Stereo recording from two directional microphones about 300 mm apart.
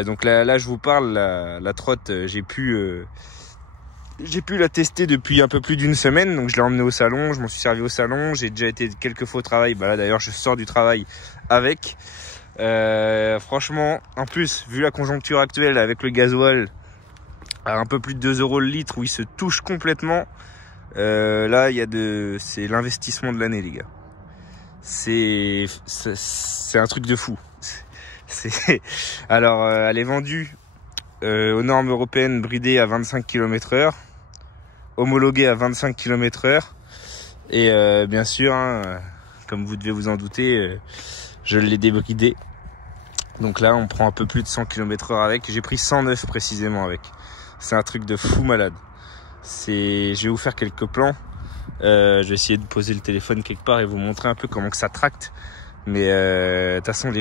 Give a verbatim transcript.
Donc là, là je vous parle, la, la trotte, j'ai pu, euh, j'ai pu la tester depuis un peu plus d'une semaine. Donc je l'ai emmenée au salon, je m'en suis servi au salon. J'ai déjà été quelques fois au travail. Bah là d'ailleurs je sors du travail avec. Euh, franchement, en plus, vu la conjoncture actuelle avec le gasoil à un peu plus de deux euros le litre où il se touche complètement, euh, là il y a de, c'est l'investissement de l'année les gars. C'est, c'est un truc de fou. C'est... Alors, euh, elle est vendue euh, aux normes européennes, bridée à vingt-cinq kilomètres heure, homologuée à vingt-cinq kilomètres heure. Et euh, bien sûr, hein, comme vous devez vous en douter, euh, je l'ai débridée. Donc là, on prend un peu plus de cent kilomètres heure avec. J'ai pris cent neuf précisément avec. C'est un truc de fou malade. C'est... Je vais vous faire quelques plans. Euh, je vais essayer de poser le téléphone quelque part et vous montrer un peu comment que ça tracte. Mais euh, de toute façon, les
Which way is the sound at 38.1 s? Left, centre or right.
Centre.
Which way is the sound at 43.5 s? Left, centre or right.
Centre.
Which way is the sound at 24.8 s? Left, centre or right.
Centre.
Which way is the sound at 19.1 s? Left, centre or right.
Centre.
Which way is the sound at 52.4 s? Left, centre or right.
Left.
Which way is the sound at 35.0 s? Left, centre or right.
Centre.